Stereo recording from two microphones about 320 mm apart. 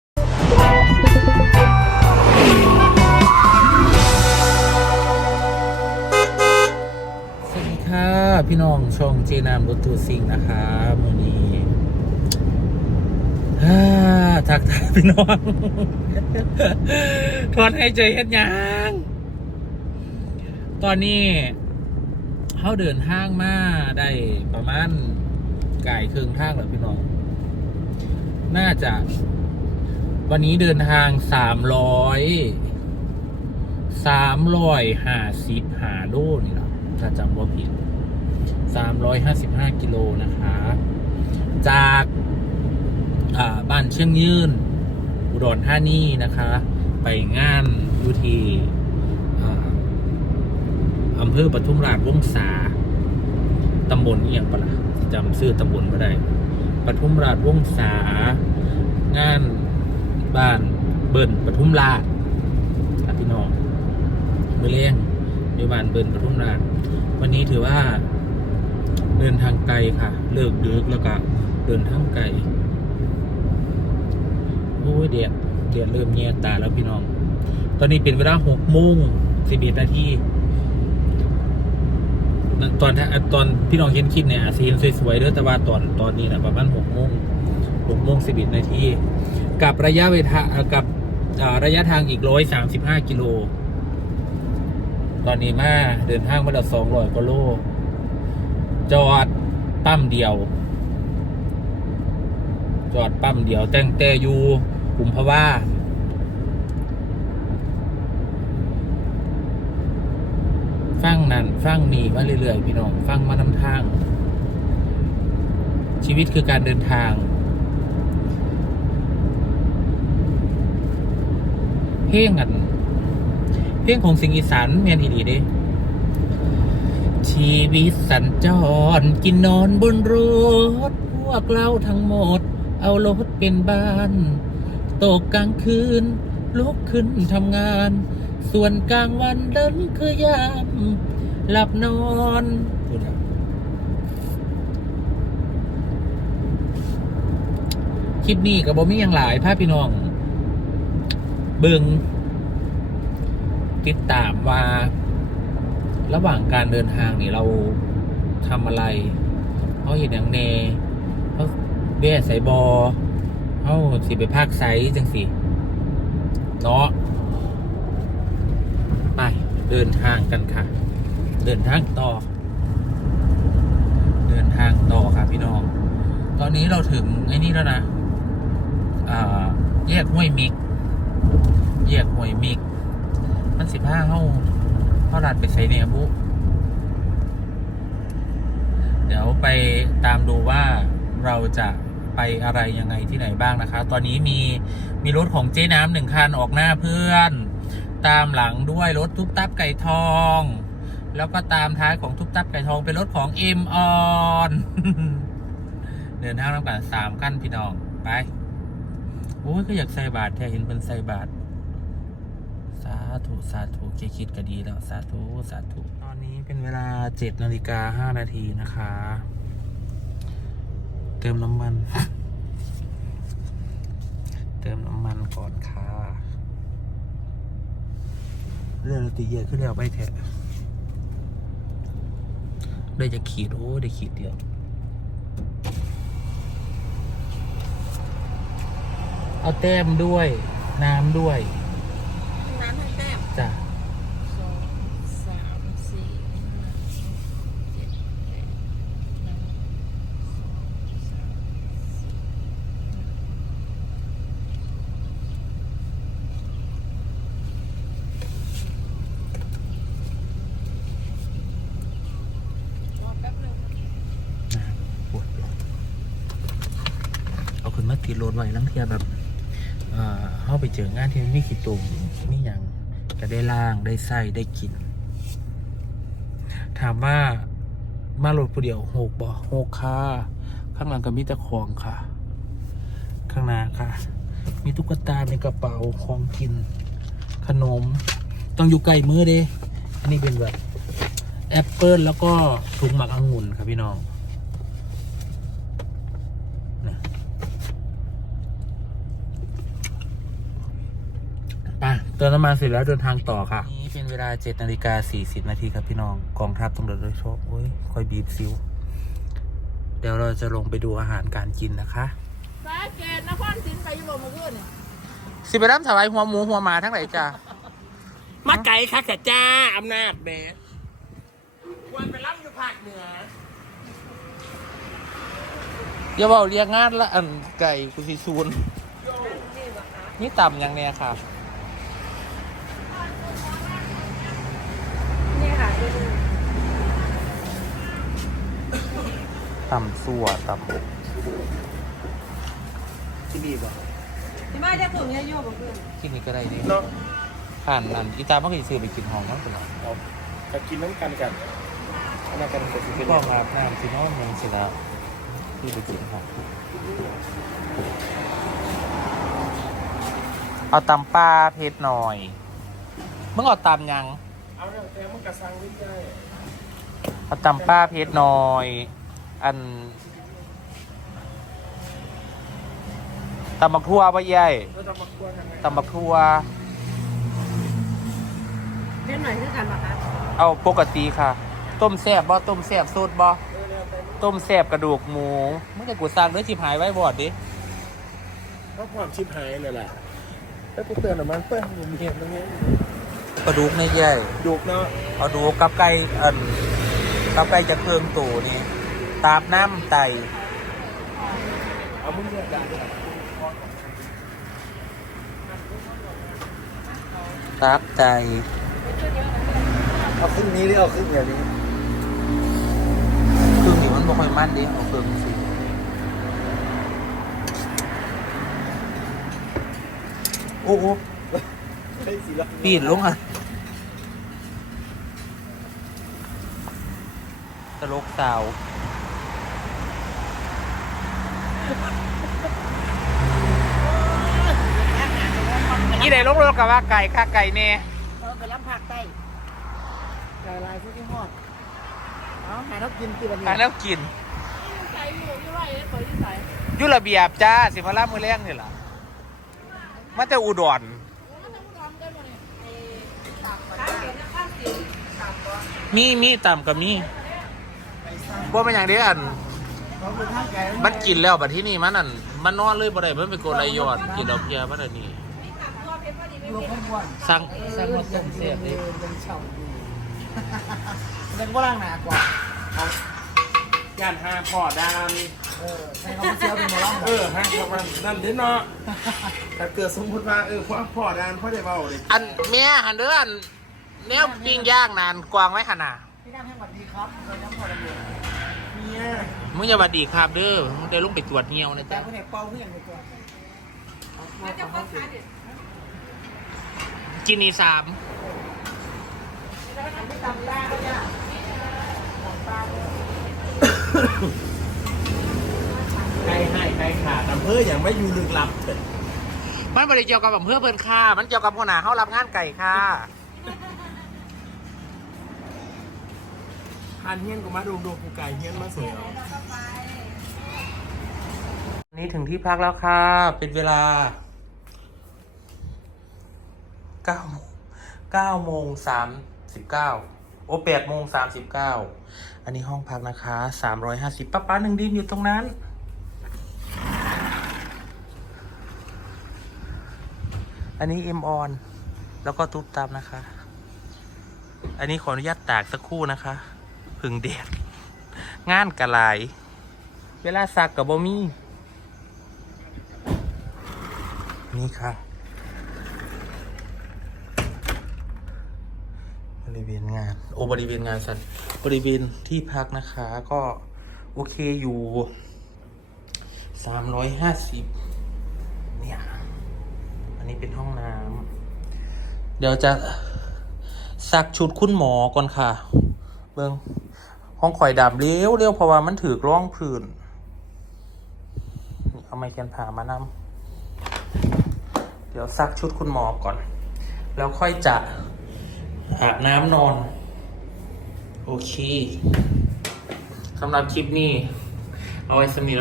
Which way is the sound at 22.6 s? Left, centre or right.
Centre.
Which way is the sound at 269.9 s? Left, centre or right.
Centre.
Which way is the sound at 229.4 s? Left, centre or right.
Centre.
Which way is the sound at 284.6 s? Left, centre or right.
Centre.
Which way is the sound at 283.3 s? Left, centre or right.
Centre.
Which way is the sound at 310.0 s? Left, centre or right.
Centre.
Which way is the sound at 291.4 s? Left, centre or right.
Centre.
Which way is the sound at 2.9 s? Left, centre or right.
Centre.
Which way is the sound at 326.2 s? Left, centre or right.
Centre.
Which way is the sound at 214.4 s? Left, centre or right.
Centre.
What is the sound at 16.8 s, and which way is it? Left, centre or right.
Speech, centre.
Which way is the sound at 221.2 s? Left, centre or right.
Centre.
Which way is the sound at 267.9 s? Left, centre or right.
Centre.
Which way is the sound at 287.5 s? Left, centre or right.
Centre.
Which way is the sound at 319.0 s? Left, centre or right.
Right.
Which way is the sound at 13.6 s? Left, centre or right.
Centre.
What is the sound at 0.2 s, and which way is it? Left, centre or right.
Music, centre.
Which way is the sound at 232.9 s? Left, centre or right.
Centre.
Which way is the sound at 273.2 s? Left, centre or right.
Centre.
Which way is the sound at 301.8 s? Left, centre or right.
Centre.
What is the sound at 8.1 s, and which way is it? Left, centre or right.
Speech, centre.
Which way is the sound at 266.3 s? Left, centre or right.
Centre.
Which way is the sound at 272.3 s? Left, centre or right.
Centre.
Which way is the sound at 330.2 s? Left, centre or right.
Centre.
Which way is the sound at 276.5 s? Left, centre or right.
Centre.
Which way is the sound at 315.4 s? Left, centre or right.
Centre.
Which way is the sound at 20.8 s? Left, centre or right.
Centre.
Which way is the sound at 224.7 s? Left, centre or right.
Centre.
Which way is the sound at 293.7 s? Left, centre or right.
Centre.